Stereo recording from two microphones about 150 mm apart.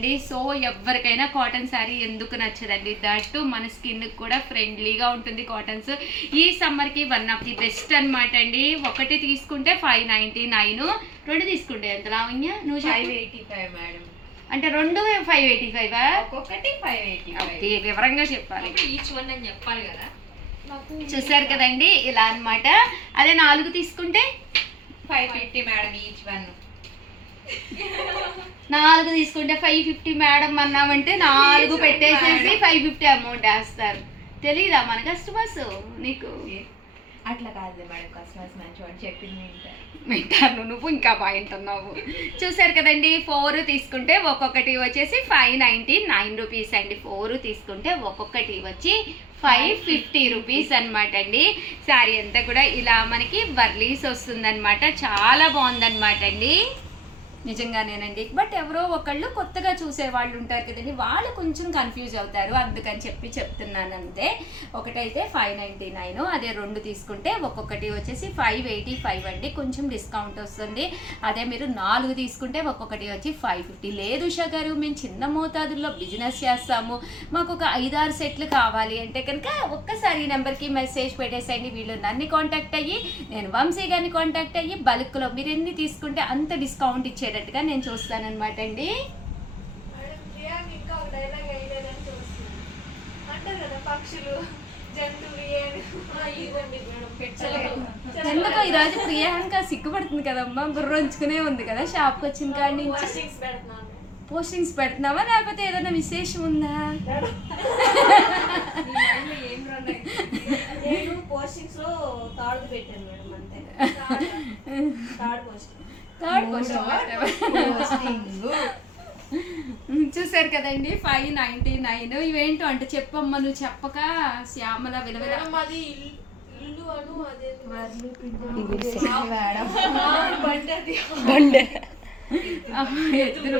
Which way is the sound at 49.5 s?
15° left (ahead or behind).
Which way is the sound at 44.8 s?
15° left (ahead or behind).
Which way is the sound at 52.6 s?
15° left (ahead or behind).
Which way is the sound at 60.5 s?
25° right (ahead or behind).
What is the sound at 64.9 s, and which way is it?
A woman's voice, 25° right (ahead or behind).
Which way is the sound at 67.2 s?
Centre (ahead or behind).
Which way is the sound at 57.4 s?
Centre (ahead or behind).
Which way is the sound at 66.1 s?
5° right (ahead or behind).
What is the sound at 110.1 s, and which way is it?
Chuckle, centre (ahead or behind).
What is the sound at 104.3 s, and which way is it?
A woman's voice, 5° left (ahead or behind).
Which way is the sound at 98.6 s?
5° left (ahead or behind).